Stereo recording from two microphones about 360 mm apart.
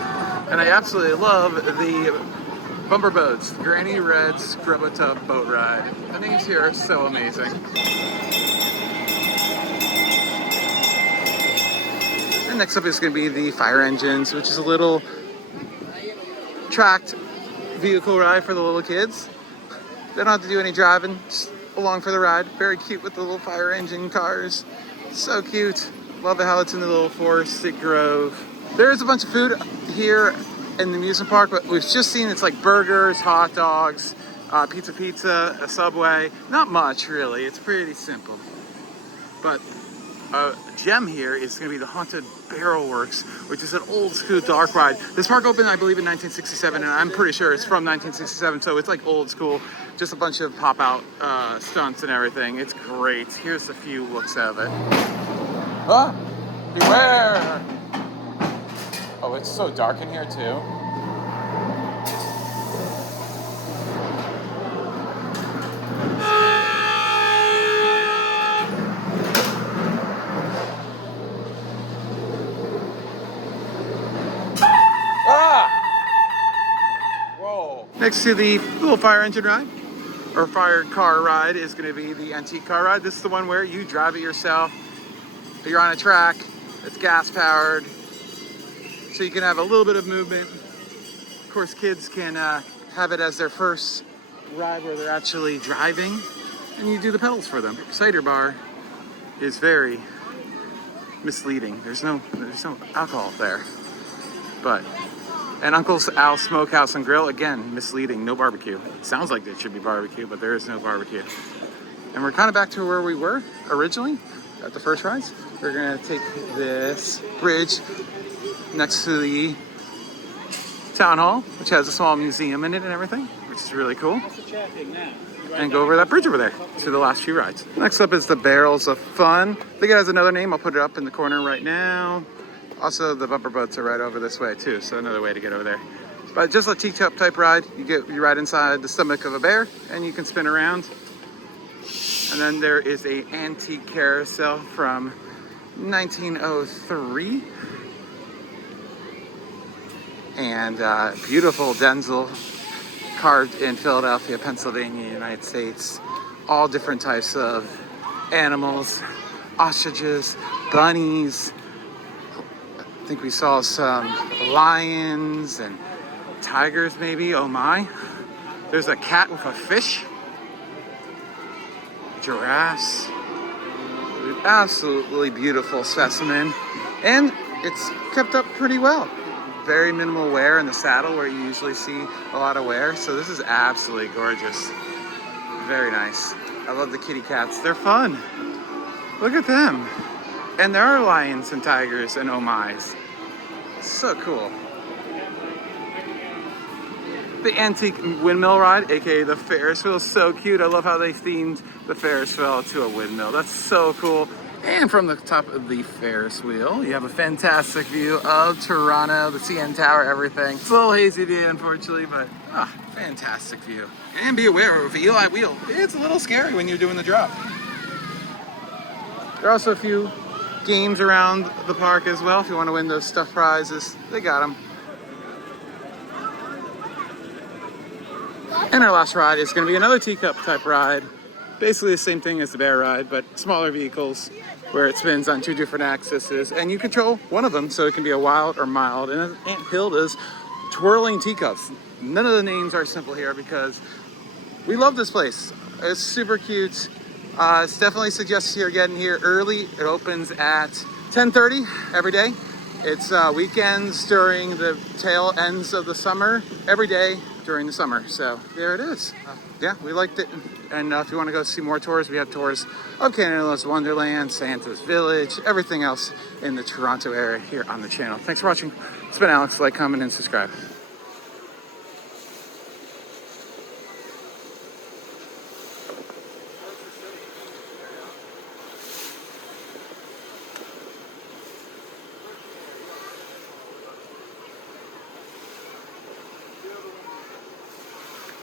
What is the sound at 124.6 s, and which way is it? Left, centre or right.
Speech, left.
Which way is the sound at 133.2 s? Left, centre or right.
Centre.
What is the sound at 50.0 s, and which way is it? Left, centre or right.
Speech, centre.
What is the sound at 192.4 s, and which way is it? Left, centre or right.
Speech, centre.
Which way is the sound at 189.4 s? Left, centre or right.
Centre.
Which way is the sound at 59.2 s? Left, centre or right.
Centre.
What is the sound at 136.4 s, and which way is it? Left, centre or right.
Speech, centre.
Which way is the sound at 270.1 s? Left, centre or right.
Centre.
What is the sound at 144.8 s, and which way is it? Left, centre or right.
Speech, right.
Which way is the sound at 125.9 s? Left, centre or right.
Centre.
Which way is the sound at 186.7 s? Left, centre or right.
Centre.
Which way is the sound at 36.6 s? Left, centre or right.
Centre.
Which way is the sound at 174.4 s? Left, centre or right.
Centre.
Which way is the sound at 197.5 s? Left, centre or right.
Centre.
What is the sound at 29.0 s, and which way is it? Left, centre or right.
Speech, centre.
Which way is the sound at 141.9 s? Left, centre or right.
Centre.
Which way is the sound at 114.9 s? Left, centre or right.
Centre.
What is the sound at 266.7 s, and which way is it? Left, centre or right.
Speech, centre.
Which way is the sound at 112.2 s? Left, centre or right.
Centre.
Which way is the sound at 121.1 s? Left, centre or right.
Centre.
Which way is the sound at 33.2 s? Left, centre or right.
Centre.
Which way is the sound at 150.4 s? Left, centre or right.
Centre.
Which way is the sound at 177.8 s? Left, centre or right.
Centre.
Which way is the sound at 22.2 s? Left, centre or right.
Centre.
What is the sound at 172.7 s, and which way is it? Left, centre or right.
A man's voice, centre.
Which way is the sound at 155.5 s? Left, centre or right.
Centre.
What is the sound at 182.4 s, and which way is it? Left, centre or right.
Speech, centre.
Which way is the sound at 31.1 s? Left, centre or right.
Centre.